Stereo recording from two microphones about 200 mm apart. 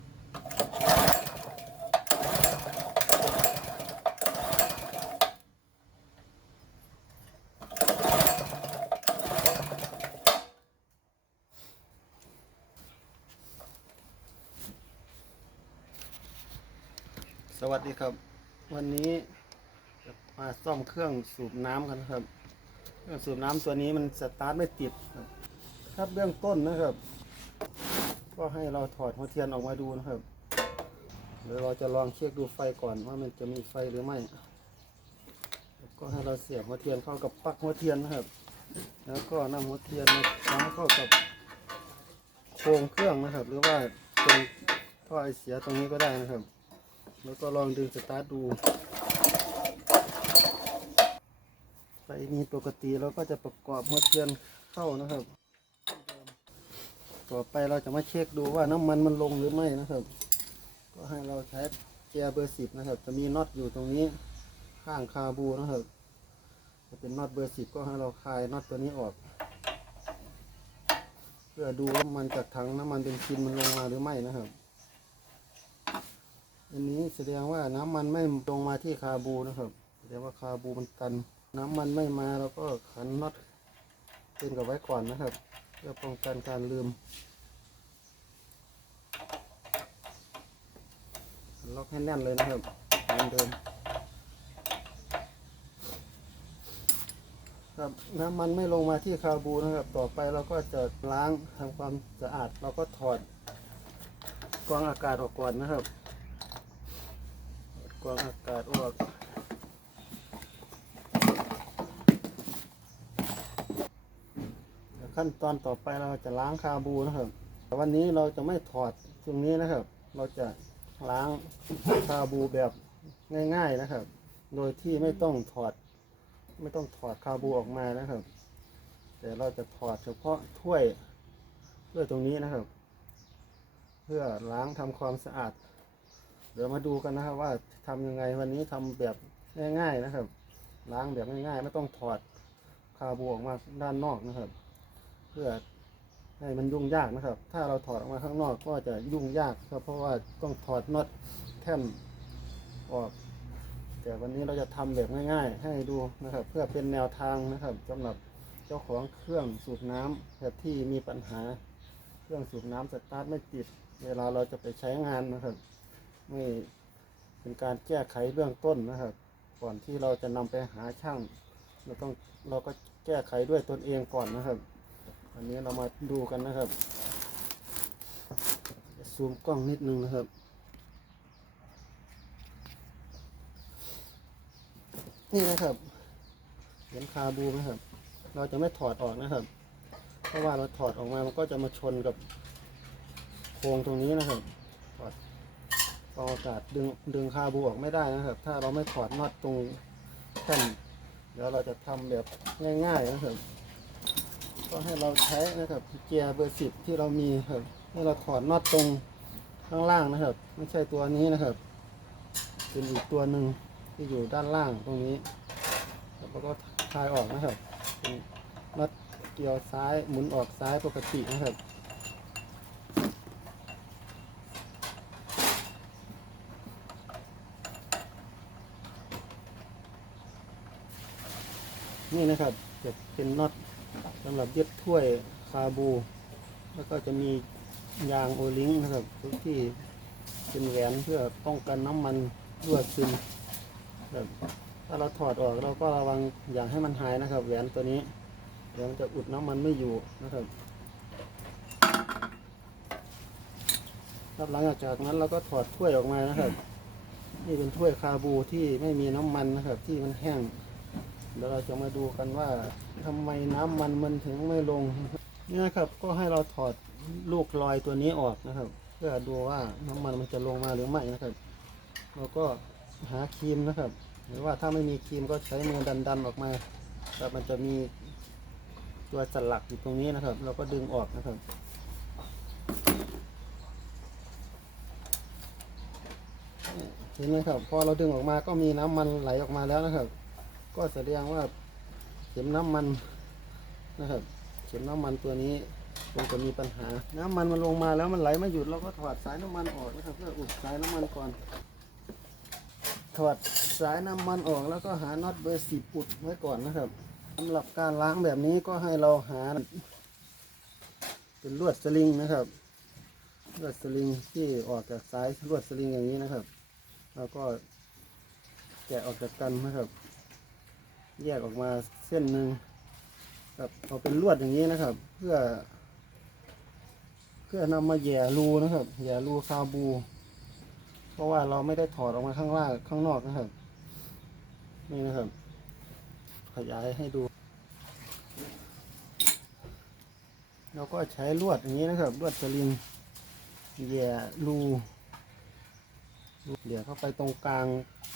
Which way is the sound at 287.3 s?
25° right (ahead or behind).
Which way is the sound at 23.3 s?
10° right (ahead or behind).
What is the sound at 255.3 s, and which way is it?
Speech, 30° right (ahead or behind).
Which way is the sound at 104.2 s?
10° left (ahead or behind).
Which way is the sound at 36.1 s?
25° right (ahead or behind).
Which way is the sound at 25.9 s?
15° right (ahead or behind).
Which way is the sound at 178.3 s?
10° left (ahead or behind).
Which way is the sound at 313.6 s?
20° right (ahead or behind).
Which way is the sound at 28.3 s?
15° right (ahead or behind).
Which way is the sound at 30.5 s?
5° left (ahead or behind).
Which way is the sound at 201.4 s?
25° right (ahead or behind).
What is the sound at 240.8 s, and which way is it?
Speech, 30° right (ahead or behind).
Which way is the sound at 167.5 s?
20° right (ahead or behind).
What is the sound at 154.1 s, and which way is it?
Speech, 20° right (ahead or behind).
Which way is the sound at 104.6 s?
10° right (ahead or behind).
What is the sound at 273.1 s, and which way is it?
Speech, 25° right (ahead or behind).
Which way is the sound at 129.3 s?
15° right (ahead or behind).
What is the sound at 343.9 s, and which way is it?
Speech, 20° right (ahead or behind).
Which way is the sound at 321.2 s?
15° right (ahead or behind).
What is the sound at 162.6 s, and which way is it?
Speech, 10° right (ahead or behind).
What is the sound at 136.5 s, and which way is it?
Speech, 15° right (ahead or behind).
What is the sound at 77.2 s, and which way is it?
Speech, 25° right (ahead or behind).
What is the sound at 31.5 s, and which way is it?
Speech, 25° right (ahead or behind).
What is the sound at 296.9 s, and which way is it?
Speech, centre (ahead or behind).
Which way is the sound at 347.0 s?
25° right (ahead or behind).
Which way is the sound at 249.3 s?
25° right (ahead or behind).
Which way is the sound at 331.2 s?
20° right (ahead or behind).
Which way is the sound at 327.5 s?
20° right (ahead or behind).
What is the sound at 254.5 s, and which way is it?
Speech, 25° right (ahead or behind).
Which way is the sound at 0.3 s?
5° left (ahead or behind).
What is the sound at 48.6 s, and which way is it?
Sewing machine, 15° left (ahead or behind).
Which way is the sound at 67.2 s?
20° right (ahead or behind).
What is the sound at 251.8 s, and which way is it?
Cutlery, 5° left (ahead or behind).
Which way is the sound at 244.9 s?
30° right (ahead or behind).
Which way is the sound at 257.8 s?
30° right (ahead or behind).